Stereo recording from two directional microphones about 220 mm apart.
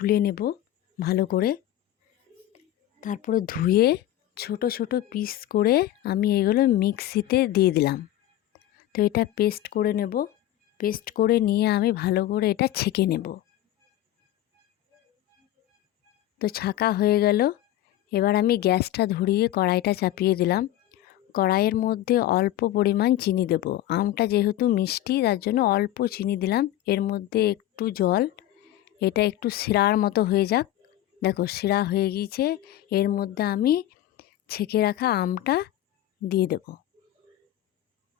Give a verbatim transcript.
তুলে নেব ভালো করে। তারপরে ধুয়ে ছোট ছোট পিস করে আমি এগুলো মিক্সিতে দিয়ে দিলাম। তো এটা পেস্ট করে নেব। পেস্ট করে নিয়ে আমি ভালো করে এটা ছেঁকে নেব। তো ছাঁকা হয়ে গেল। এবার আমি গ্যাসটা ধরিয়ে কড়াইটা চাপিয়ে দিলাম। কড়াইয়ের মধ্যে অল্প পরিমাণ চিনি দেব। আমটা যেহেতু মিষ্টি তার জন্য অল্প চিনি দিলাম। এর মধ্যে একটু জল, এটা একটু শিরার মতো হয়ে যাক। দেখো শিরা হয়ে গিয়েছে। এর মধ্যে আমি ছেঁকে রাখা আমটা দিয়ে দেব।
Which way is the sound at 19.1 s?
45° left (ahead or behind).